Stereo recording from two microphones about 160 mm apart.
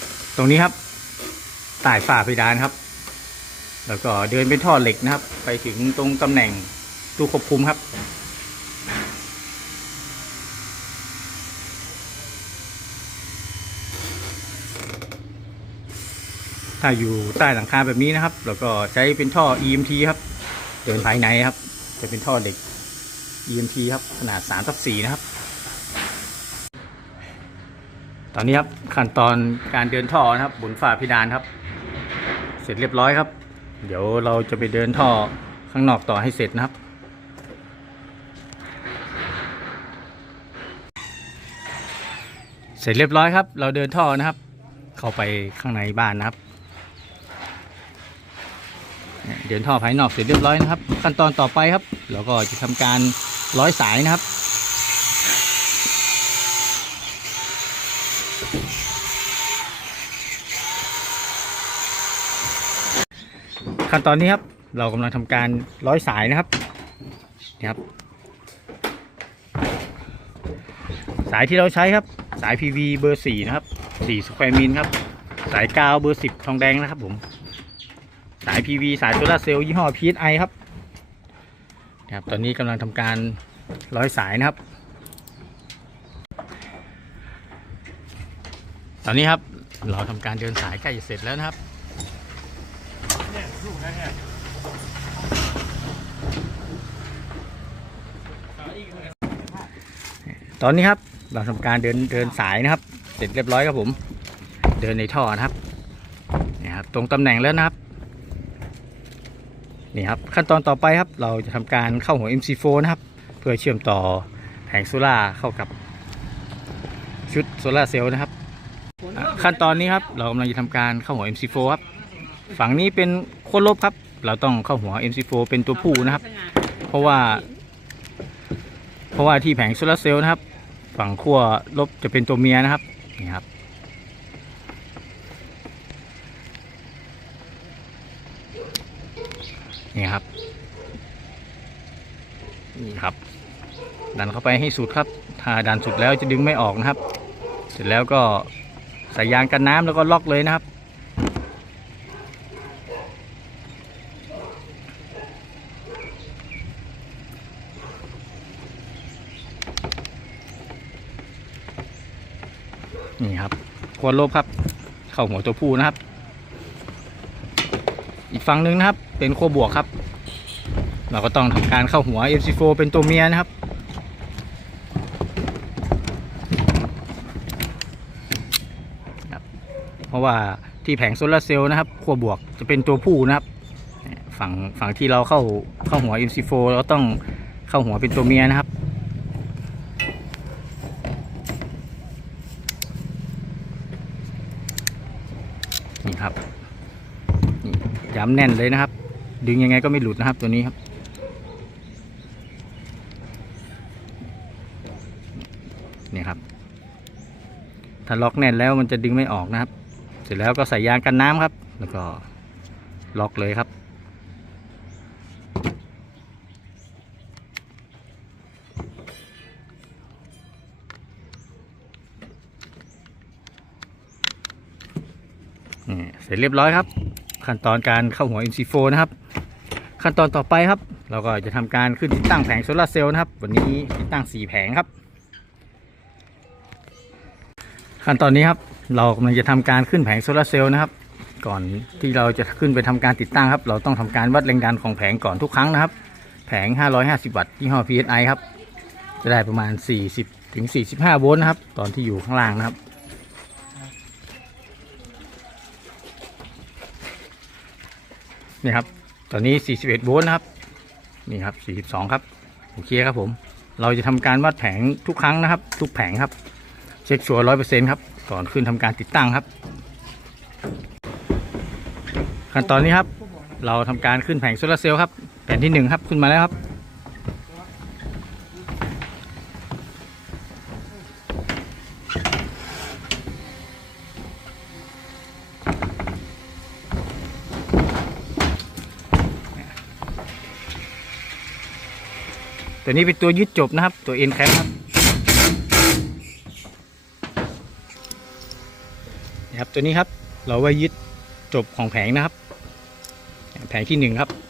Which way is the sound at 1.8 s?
15° left (ahead or behind).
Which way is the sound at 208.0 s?
10° left (ahead or behind).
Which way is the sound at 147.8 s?
10° left (ahead or behind).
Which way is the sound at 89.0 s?
5° left (ahead or behind).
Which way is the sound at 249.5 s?
25° left (ahead or behind).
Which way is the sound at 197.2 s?
40° left (ahead or behind).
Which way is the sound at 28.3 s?
5° right (ahead or behind).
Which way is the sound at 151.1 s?
5° left (ahead or behind).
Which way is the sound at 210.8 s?
5° left (ahead or behind).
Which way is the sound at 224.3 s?
30° left (ahead or behind).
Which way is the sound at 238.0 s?
Centre (ahead or behind).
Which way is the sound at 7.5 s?
10° left (ahead or behind).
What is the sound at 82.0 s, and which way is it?
Speech, 5° left (ahead or behind).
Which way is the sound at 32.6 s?
15° left (ahead or behind).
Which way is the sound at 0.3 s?
5° left (ahead or behind).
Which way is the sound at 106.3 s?
10° left (ahead or behind).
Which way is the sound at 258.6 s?
5° left (ahead or behind).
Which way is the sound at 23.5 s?
20° left (ahead or behind).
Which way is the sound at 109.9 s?
5° left (ahead or behind).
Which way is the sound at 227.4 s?
5° left (ahead or behind).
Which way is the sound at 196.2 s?
10° left (ahead or behind).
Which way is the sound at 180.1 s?
Centre (ahead or behind).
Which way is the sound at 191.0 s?
50° left (ahead or behind).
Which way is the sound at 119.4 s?
5° left (ahead or behind).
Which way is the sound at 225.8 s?
5° left (ahead or behind).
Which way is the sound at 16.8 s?
10° left (ahead or behind).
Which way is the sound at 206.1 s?
5° left (ahead or behind).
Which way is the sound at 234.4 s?
10° left (ahead or behind).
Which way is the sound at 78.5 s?
Centre (ahead or behind).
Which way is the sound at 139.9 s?
5° left (ahead or behind).